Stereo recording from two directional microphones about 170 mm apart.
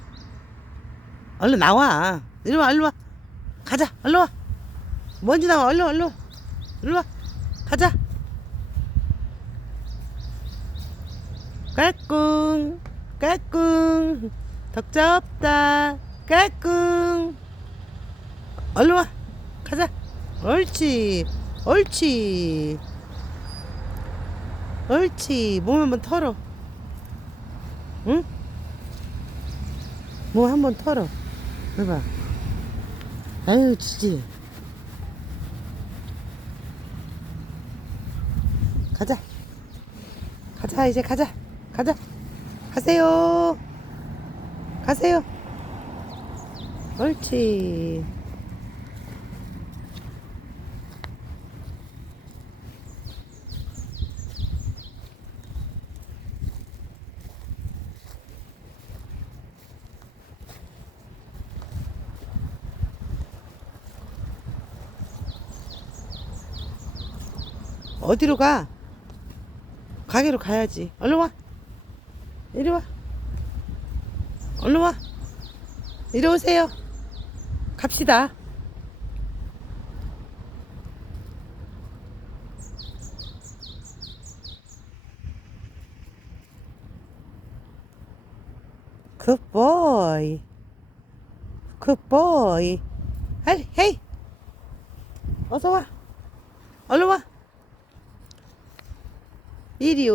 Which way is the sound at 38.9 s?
20° right (ahead or behind).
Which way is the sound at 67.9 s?
5° right (ahead or behind).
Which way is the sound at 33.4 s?
25° right (ahead or behind).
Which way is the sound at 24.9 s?
Centre (ahead or behind).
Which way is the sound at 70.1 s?
5° right (ahead or behind).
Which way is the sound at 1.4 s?
5° left (ahead or behind).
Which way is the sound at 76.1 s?
Centre (ahead or behind).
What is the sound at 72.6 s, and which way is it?
Speech, 10° left (ahead or behind).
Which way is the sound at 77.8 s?
10° right (ahead or behind).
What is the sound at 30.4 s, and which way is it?
Speech, 20° right (ahead or behind).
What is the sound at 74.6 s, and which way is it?
Speech, 5° right (ahead or behind).